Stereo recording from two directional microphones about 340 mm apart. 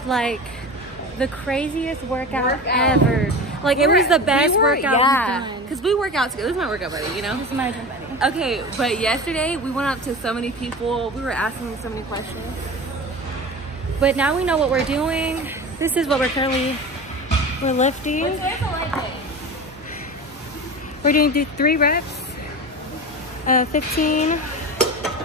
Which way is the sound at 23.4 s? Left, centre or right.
Left.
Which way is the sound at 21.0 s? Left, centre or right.
Left.